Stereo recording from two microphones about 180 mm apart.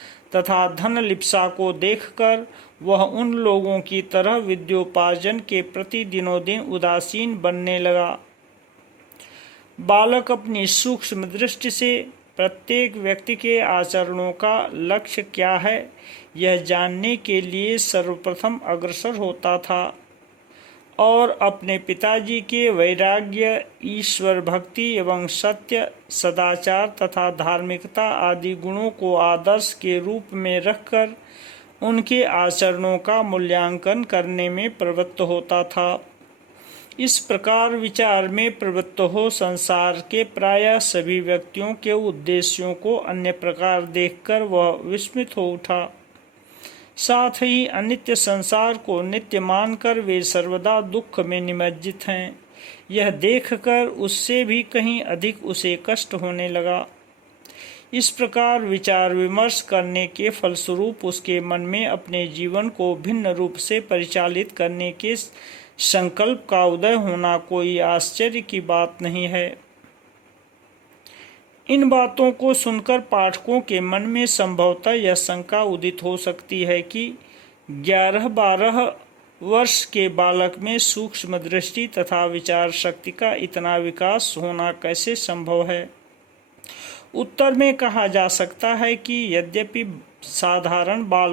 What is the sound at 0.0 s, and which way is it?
Speech, 25° right (ahead or behind).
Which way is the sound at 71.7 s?
30° right (ahead or behind).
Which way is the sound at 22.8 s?
25° right (ahead or behind).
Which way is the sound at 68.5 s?
30° right (ahead or behind).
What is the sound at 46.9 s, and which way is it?
Speech, 30° right (ahead or behind).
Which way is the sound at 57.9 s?
30° right (ahead or behind).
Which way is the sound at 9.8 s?
25° right (ahead or behind).